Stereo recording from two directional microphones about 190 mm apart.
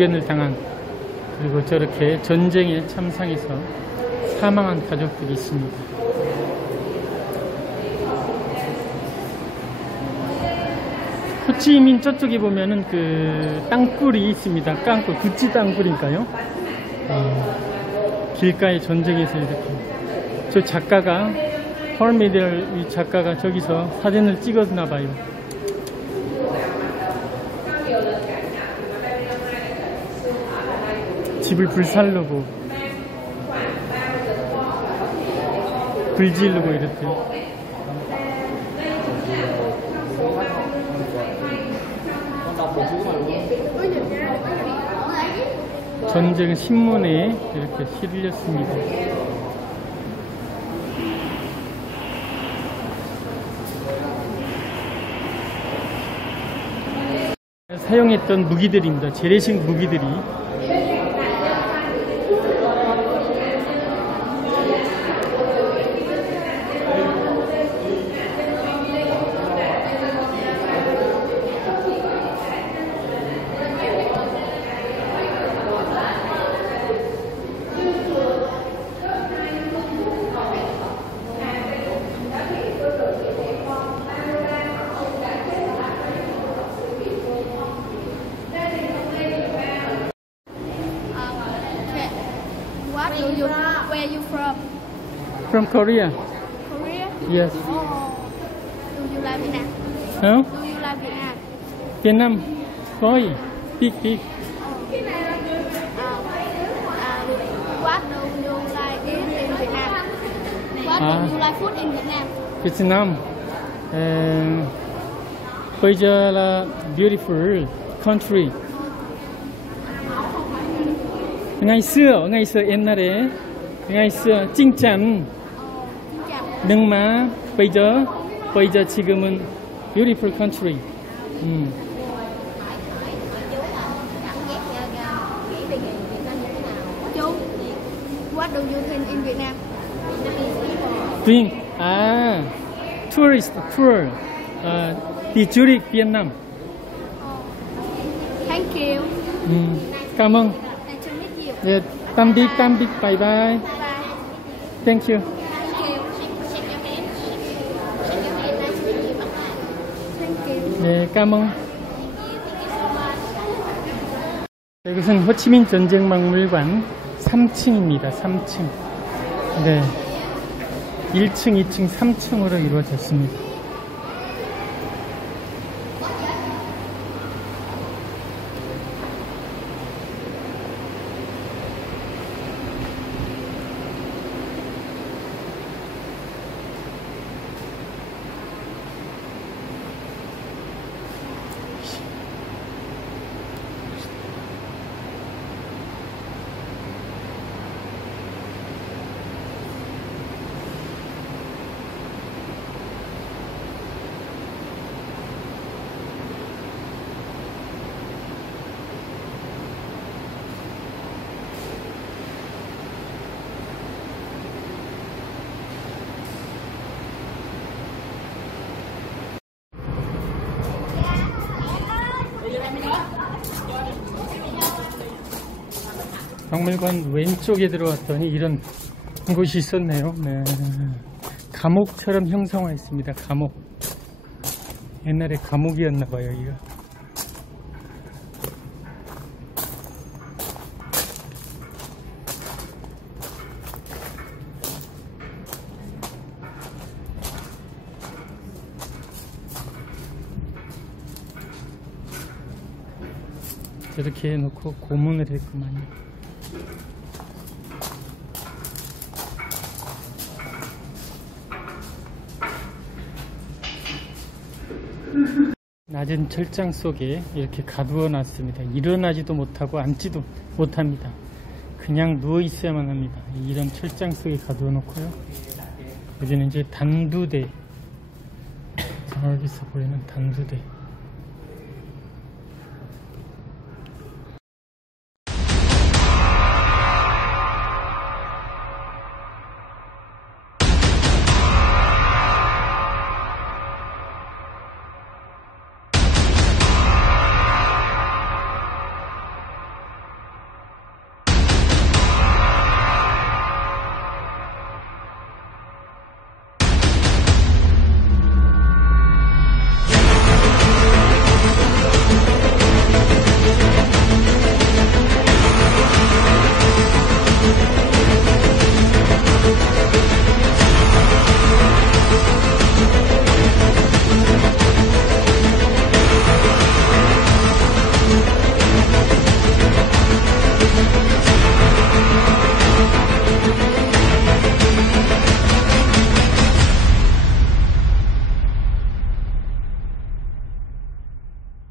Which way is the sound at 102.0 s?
30° left (ahead or behind).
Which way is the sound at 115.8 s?
30° left (ahead or behind).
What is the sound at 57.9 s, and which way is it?
Speech, 5° left (ahead or behind).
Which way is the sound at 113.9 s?
10° left (ahead or behind).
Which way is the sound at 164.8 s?
10° right (ahead or behind).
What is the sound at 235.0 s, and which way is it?
Speech, 10° left (ahead or behind).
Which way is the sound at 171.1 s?
5° right (ahead or behind).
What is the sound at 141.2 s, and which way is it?
A man's voice, 30° left (ahead or behind).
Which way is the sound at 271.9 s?
10° right (ahead or behind).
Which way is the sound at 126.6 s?
30° left (ahead or behind).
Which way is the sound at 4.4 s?
Centre (ahead or behind).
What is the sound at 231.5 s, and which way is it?
Speech, centre (ahead or behind).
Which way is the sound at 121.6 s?
30° left (ahead or behind).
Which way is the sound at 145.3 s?
45° left (ahead or behind).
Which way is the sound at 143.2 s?
40° left (ahead or behind).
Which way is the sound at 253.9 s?
5° left (ahead or behind).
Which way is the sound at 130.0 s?
30° left (ahead or behind).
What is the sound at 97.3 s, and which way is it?
Speech, 20° left (ahead or behind).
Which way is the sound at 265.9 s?
10° right (ahead or behind).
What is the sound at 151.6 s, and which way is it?
A woman's voice, 20° left (ahead or behind).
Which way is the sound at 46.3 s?
10° right (ahead or behind).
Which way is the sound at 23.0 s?
5° right (ahead or behind).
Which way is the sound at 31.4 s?
10° right (ahead or behind).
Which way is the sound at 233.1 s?
Centre (ahead or behind).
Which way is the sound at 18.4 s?
5° right (ahead or behind).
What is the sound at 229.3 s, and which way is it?
Speech, 5° left (ahead or behind).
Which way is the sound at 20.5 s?
5° right (ahead or behind).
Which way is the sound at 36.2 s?
10° right (ahead or behind).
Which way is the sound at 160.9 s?
20° left (ahead or behind).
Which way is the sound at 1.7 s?
Centre (ahead or behind).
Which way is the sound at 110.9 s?
30° left (ahead or behind).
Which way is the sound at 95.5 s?
15° left (ahead or behind).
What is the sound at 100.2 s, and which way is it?
A man's voice, 30° left (ahead or behind).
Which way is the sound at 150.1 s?
25° left (ahead or behind).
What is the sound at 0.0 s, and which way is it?
Speech, 5° right (ahead or behind).